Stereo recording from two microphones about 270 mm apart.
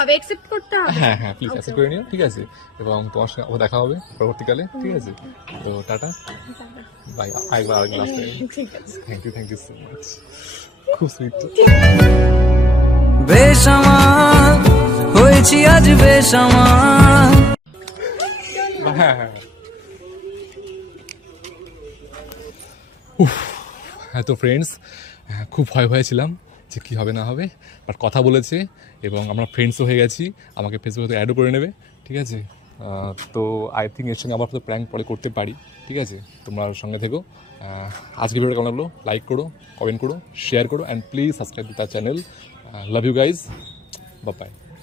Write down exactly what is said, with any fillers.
হবে, অ্যাকসেপ্ট করতে হবে। হ্যাঁ হ্যাঁ প্লিজ অ্যাকসেপ্ট করে নিও, ঠিক আছে? এবং তোমার সঙ্গে আবার দেখা হবে পরবর্তীকালে, ঠিক আছে? তো টাটা, বাই। আরেকবার আরেকবার last time thank you thank you so much, খুব সুইট। বেশামাল হয়েছি আজ বেশামাল। হ্যাঁ হ্যাঁ উফ, হ্যাঁ তো ফ্রেন্ডস খুব ভয় ভয় ছিলাম যে কী হবে না হবে, বাট কথা বলেছে এবং আমরা ফ্রেন্ডসও হয়ে গেছি, আমাকে ফেসবুকে অ্যাডও করে নেবে, ঠিক আছে? তো আই থিঙ্ক এর সঙ্গে আবার তো প্র্যাঙ্ক পরে করতে পারি, ঠিক আছে? তোমরা সঙ্গে থেকো। আজকে ভিডিওটা কেমন লাগলো লাইক করো, কমেন্ট করো, শেয়ার করো, and please subscribe to the channel. Love you guys, bye bye.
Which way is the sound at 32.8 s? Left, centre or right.
Centre.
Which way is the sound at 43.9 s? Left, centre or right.
Left.